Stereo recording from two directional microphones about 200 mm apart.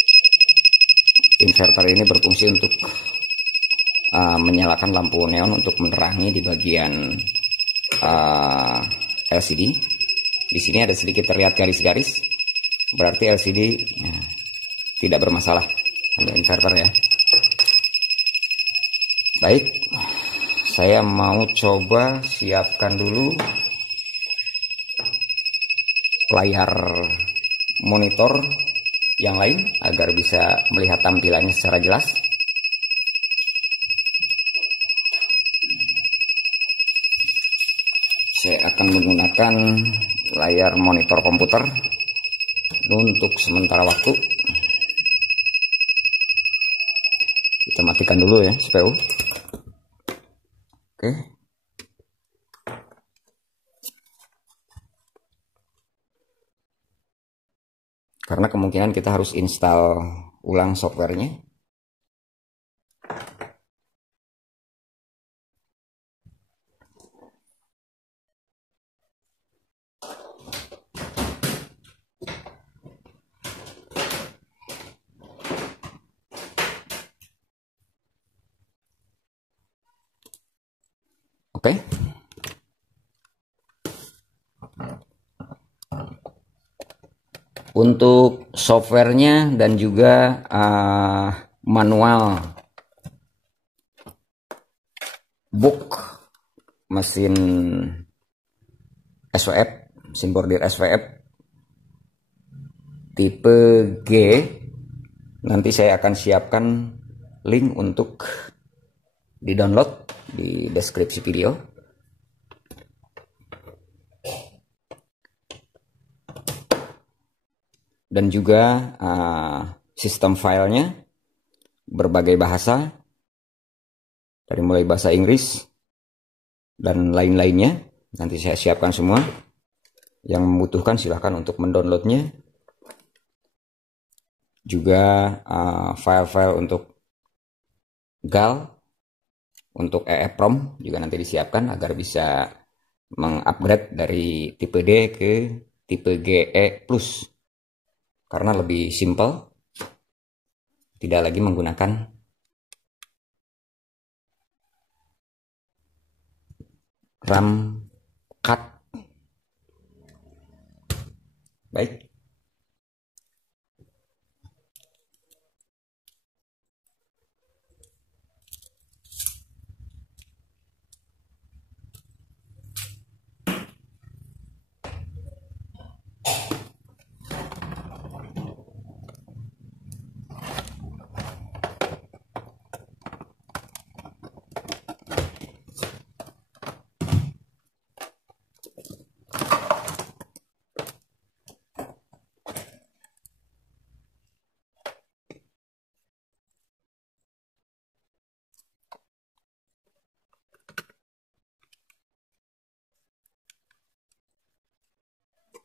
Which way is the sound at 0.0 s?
Centre (ahead or behind).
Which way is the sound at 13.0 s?
30° left (ahead or behind).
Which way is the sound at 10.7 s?
30° left (ahead or behind).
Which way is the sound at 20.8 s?
25° left (ahead or behind).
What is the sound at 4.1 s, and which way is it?
Speech, 25° left (ahead or behind).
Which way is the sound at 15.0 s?
30° left (ahead or behind).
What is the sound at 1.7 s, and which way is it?
Speech, centre (ahead or behind).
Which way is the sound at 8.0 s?
30° left (ahead or behind).